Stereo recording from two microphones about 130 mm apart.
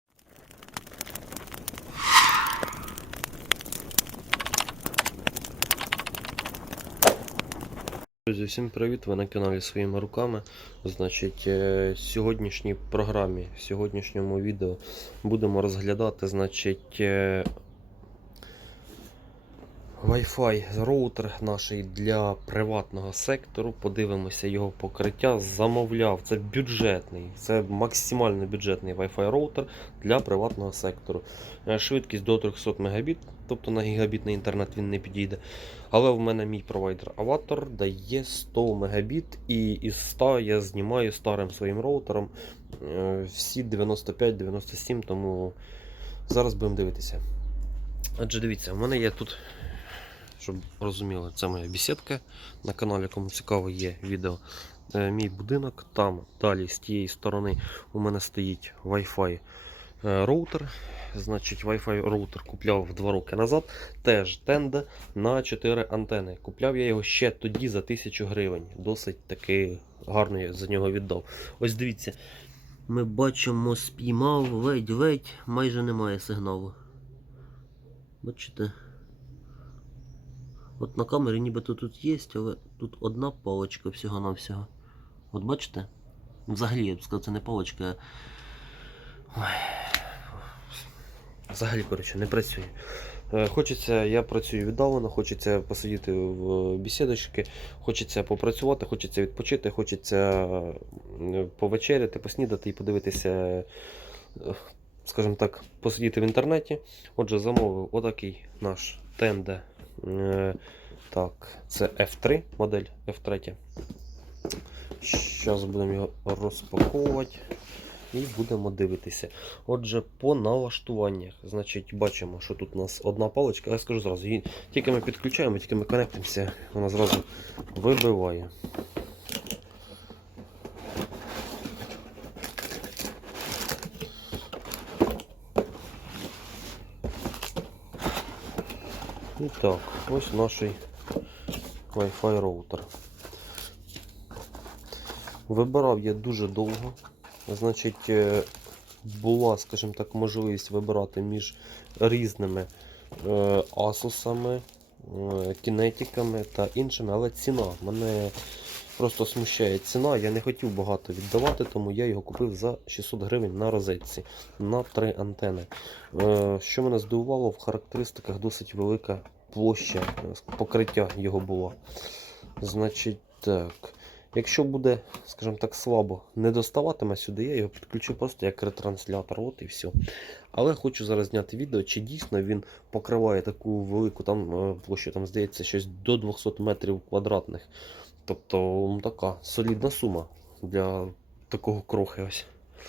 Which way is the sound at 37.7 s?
30° right (ahead or behind).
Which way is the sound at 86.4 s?
Centre (ahead or behind).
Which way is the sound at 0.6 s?
Centre (ahead or behind).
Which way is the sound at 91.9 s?
20° right (ahead or behind).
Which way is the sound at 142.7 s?
20° right (ahead or behind).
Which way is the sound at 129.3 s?
20° right (ahead or behind).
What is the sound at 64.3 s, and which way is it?
Speech, 15° right (ahead or behind).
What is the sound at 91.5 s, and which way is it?
Speech, centre (ahead or behind).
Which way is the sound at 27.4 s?
25° right (ahead or behind).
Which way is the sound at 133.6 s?
25° right (ahead or behind).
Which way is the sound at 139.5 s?
15° right (ahead or behind).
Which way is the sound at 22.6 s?
10° right (ahead or behind).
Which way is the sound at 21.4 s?
30° right (ahead or behind).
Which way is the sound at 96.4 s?
40° right (ahead or behind).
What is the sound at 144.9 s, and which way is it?
Speech, 25° right (ahead or behind).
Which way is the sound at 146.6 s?
5° right (ahead or behind).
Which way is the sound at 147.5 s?
30° right (ahead or behind).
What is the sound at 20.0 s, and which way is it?
Speech, 25° right (ahead or behind).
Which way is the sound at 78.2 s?
Centre (ahead or behind).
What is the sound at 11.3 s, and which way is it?
Speech, 35° right (ahead or behind).